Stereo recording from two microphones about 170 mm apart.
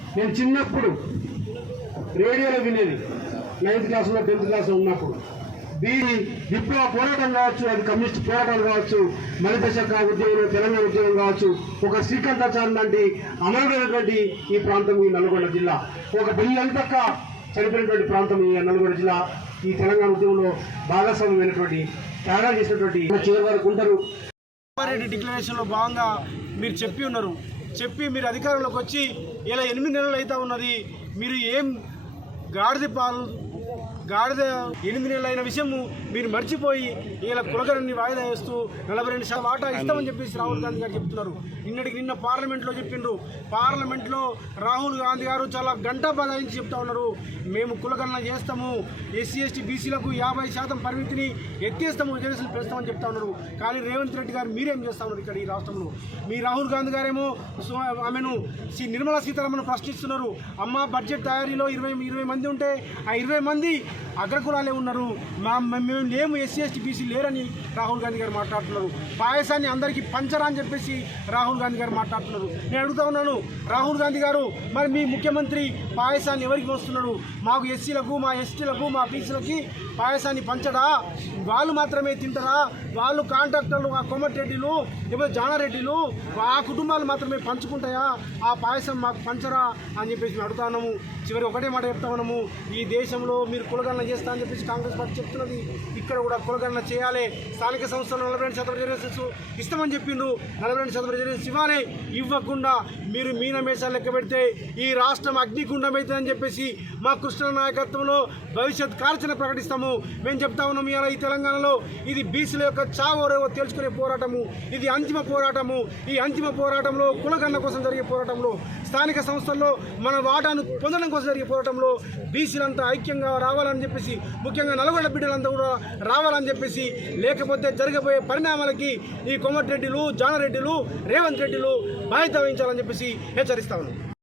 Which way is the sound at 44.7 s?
10° left (ahead or behind).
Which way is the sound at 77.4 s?
10° left (ahead or behind).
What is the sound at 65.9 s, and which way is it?
A man's voice, 40° left (ahead or behind).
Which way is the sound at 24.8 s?
5° left (ahead or behind).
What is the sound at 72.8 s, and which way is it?
A man's voice, 15° left (ahead or behind).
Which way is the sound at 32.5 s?
10° left (ahead or behind).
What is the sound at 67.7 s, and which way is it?
A man's voice, 10° left (ahead or behind).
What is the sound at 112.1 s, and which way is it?
A man's voice, 10° left (ahead or behind).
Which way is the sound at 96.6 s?
15° left (ahead or behind).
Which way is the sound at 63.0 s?
10° left (ahead or behind).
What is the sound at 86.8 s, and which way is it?
A man's voice, 10° left (ahead or behind).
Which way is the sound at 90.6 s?
10° left (ahead or behind).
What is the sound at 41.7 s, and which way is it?
A man's voice, 10° left (ahead or behind).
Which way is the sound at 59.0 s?
10° left (ahead or behind).